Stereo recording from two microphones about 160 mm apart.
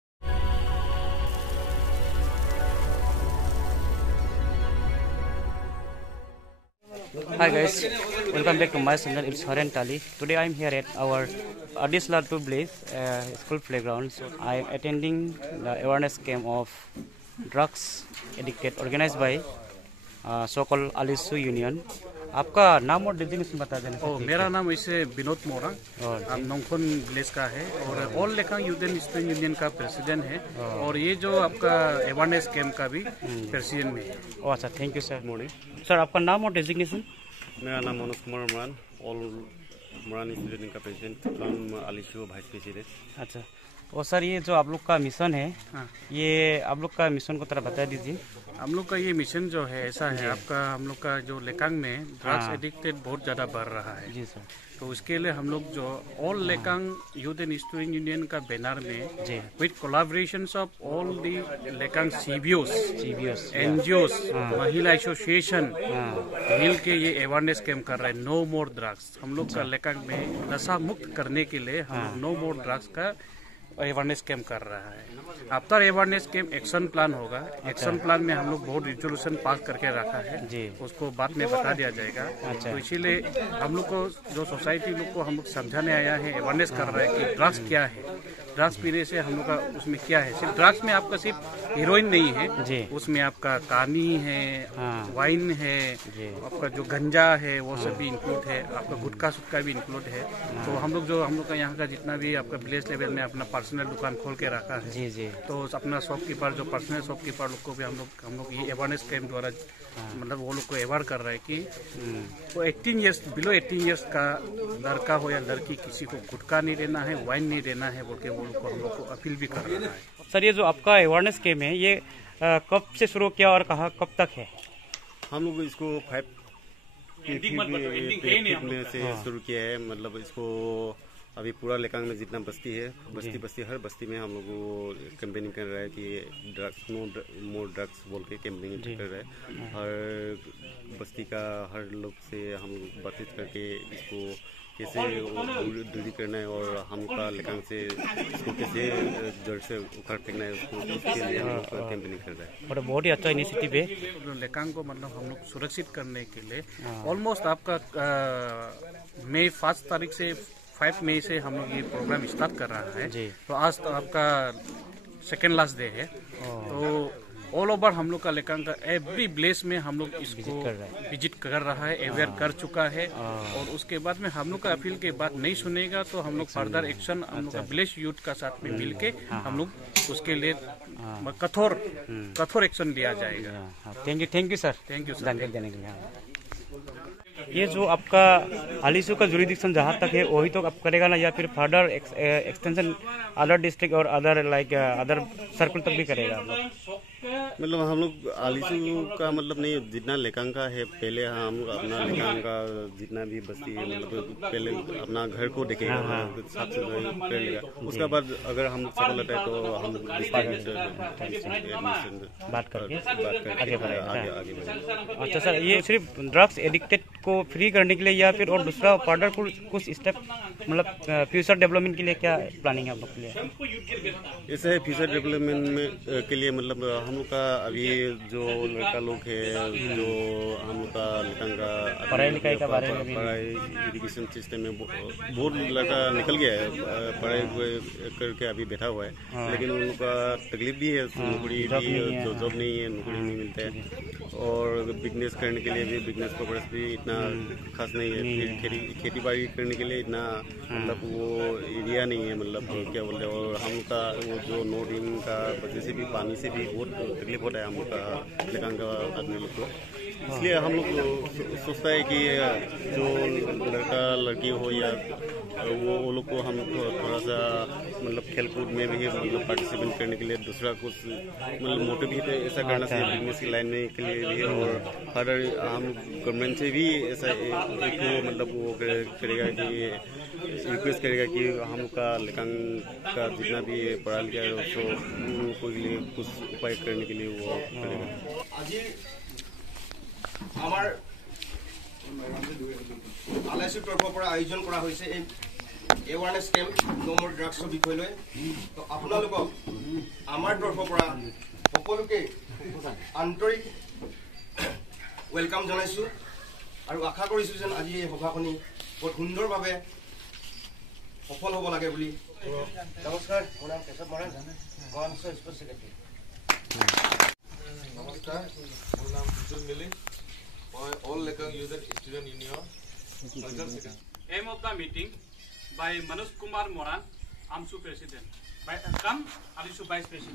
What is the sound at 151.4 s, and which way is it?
Speech, 10° right (ahead or behind).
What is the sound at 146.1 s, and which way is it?
Speech, 20° left (ahead or behind).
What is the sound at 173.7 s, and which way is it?
Speech, 15° left (ahead or behind).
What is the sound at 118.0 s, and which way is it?
Speech, 15° left (ahead or behind).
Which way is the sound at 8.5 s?
5° right (ahead or behind).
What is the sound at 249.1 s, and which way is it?
Speech, 25° left (ahead or behind).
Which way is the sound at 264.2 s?
30° left (ahead or behind).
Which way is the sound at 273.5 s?
25° left (ahead or behind).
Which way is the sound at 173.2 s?
10° right (ahead or behind).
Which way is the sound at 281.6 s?
5° left (ahead or behind).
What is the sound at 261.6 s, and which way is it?
A man's voice, 25° left (ahead or behind).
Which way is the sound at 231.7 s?
5° right (ahead or behind).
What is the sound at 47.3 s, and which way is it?
Speech, 10° right (ahead or behind).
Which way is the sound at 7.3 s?
5° right (ahead or behind).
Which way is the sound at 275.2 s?
20° left (ahead or behind).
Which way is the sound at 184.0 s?
5° right (ahead or behind).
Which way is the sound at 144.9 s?
5° left (ahead or behind).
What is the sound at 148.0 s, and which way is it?
Speech, 40° left (ahead or behind).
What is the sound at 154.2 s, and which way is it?
A man's voice, 15° left (ahead or behind).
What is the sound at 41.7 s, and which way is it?
Speech, 10° left (ahead or behind).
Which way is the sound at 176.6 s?
15° left (ahead or behind).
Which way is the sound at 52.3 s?
10° right (ahead or behind).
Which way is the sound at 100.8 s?
20° left (ahead or behind).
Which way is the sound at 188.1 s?
10° right (ahead or behind).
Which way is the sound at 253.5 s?
25° left (ahead or behind).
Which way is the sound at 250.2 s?
5° right (ahead or behind).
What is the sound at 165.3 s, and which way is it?
Speech, 15° left (ahead or behind).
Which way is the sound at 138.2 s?
20° left (ahead or behind).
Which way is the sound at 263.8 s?
30° left (ahead or behind).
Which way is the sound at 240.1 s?
25° left (ahead or behind).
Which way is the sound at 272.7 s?
Centre (ahead or behind).